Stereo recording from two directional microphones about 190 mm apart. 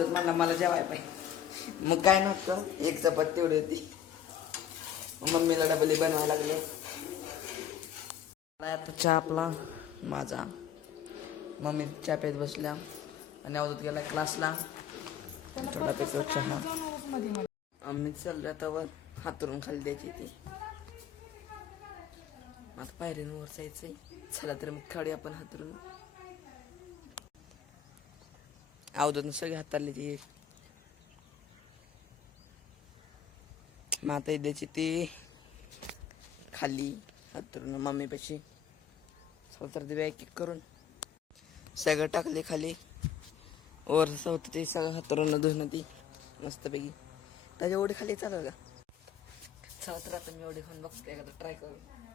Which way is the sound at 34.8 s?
Centre (ahead or behind).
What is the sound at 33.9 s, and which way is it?
Speech, 5° right (ahead or behind).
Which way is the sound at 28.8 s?
Centre (ahead or behind).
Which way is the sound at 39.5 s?
15° left (ahead or behind).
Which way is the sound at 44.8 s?
35° left (ahead or behind).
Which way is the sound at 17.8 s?
10° left (ahead or behind).